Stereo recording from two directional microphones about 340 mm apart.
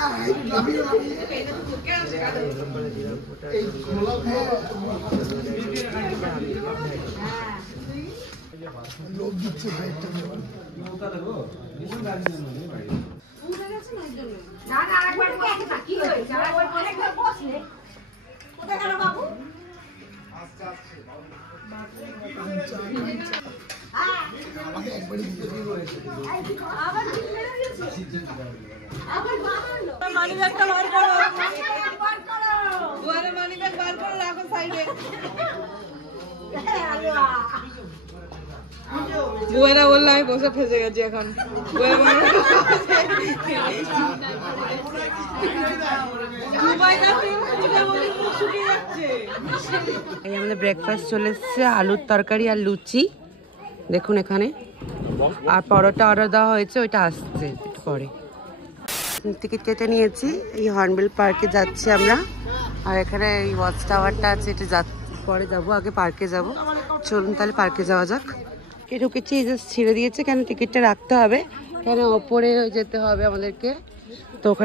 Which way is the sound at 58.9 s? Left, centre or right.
Centre.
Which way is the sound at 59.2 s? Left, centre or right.
Centre.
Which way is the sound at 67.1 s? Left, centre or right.
Centre.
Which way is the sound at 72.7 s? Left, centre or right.
Right.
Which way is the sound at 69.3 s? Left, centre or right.
Centre.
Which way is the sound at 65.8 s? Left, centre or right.
Centre.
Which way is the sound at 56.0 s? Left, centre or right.
Centre.